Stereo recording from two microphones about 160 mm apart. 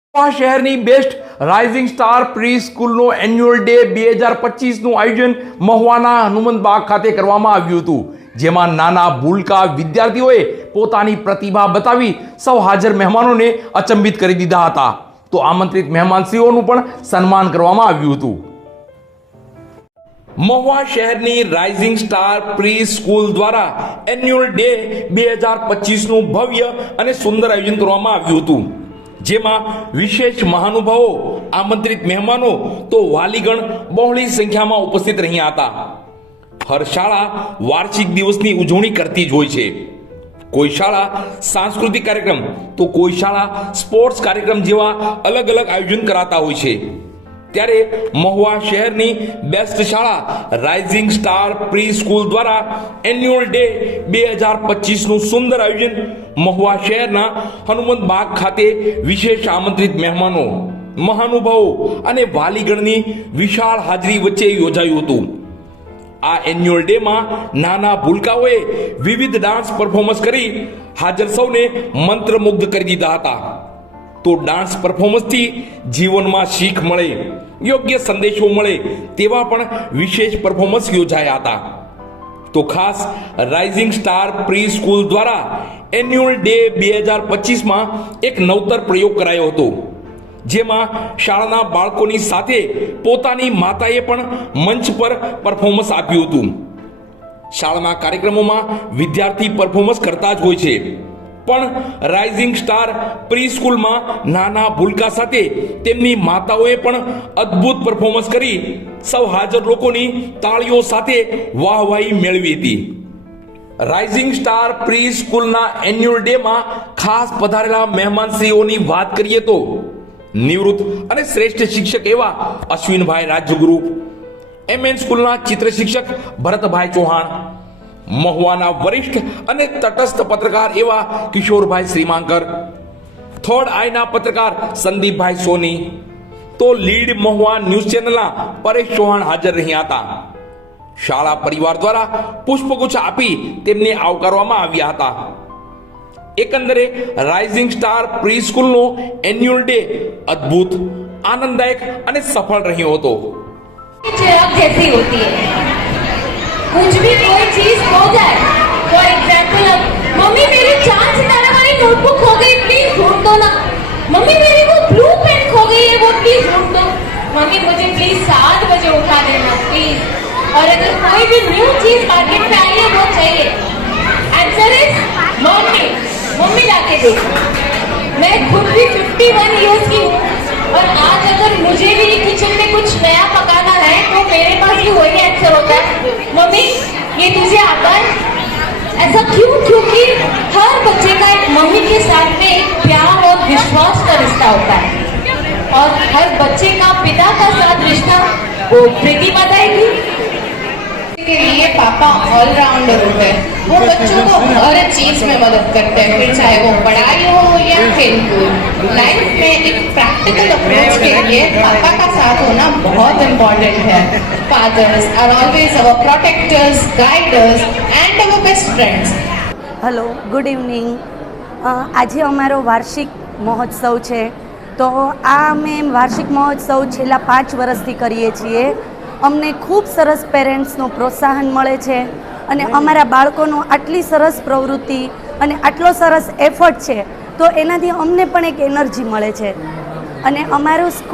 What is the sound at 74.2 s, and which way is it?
Speech, 35° left (ahead or behind).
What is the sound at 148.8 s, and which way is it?
A man's voice, 40° left (ahead or behind).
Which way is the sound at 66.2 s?
45° left (ahead or behind).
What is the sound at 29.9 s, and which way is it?
A man's voice, 25° left (ahead or behind).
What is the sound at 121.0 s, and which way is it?
A man's voice, 30° left (ahead or behind).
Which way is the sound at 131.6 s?
35° left (ahead or behind).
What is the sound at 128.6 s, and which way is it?
A man's voice, 45° left (ahead or behind).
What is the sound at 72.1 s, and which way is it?
A man's voice, 50° left (ahead or behind).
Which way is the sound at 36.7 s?
45° left (ahead or behind).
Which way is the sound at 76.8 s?
35° left (ahead or behind).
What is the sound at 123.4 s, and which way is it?
A man's voice, 25° left (ahead or behind).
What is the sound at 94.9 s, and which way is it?
A man's voice, 50° left (ahead or behind).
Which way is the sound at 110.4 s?
40° left (ahead or behind).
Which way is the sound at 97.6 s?
40° left (ahead or behind).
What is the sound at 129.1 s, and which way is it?
A man's voice, 35° left (ahead or behind).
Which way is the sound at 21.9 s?
35° left (ahead or behind).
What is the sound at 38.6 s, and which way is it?
A man's voice, 40° left (ahead or behind).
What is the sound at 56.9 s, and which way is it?
A man's voice, 45° left (ahead or behind).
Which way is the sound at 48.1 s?
35° left (ahead or behind).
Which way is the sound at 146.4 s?
40° left (ahead or behind).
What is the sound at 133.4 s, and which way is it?
A man's voice, 35° left (ahead or behind).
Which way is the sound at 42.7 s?
25° left (ahead or behind).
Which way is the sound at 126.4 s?
25° left (ahead or behind).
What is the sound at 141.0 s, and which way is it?
A man's voice, 30° left (ahead or behind).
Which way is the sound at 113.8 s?
35° left (ahead or behind).